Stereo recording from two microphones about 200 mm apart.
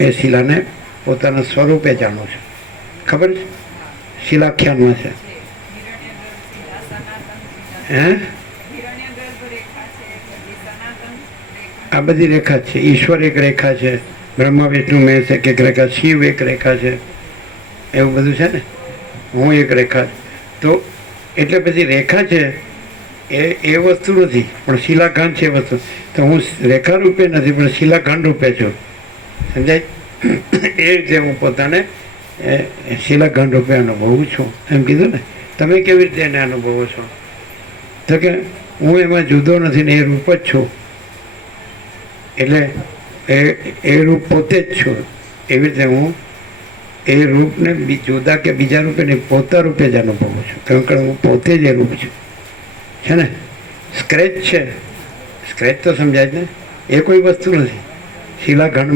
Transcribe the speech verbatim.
એ શિલાને પોતાના સ્વરૂપે જાણું છું. ખબર છે? શિલાખ્યાનમાં છે. હે આ બધી રેખા છે. ઈશ્વર એક રેખા છે, બ્રહ્મા વિષ્ણુ મહેશ એક એક રેખા, શિવ એક રેખા છે, એવું બધું છે ને. હું એક રેખા. તો એટલે પછી રેખા છે એ એ વસ્તુ નથી, પણ શિલાખંડ છે વસ્તુ. તો હું રેખા રૂપે નથી પણ શિલાખંડ રૂપે છું. સમજાય? એ રીતે હું પોતાને શિલાખંડ રૂપે અનુભવું છું. એમ કીધું ને. તમે કેવી રીતે એને અનુભવો છો? તો કે હું એમાં જુદો નથી ને એ રૂપ જ છું. એટલે એ એ રૂપ પોતે જ છું. એવી રીતે હું એ રૂપને જુદા કે બીજા રૂપે નહીં, પોતા રૂપે જ અનુભવું છું. કારણ કે હું પોતે જ એ રૂપ છું. છે ને? સ્ક્રેચ છે, સ્ક્રેચ તો સમજાય જ ને. એ કોઈ વસ્તુ નથી. શિલાખંડ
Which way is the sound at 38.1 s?
55° right (ahead or behind).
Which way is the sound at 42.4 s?
60° right (ahead or behind).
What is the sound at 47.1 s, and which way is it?
A man's voice, 55° right (ahead or behind).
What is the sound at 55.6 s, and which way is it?
A man's voice, 55° right (ahead or behind).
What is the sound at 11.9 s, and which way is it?
Speech, 60° right (ahead or behind).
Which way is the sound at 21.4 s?
60° right (ahead or behind).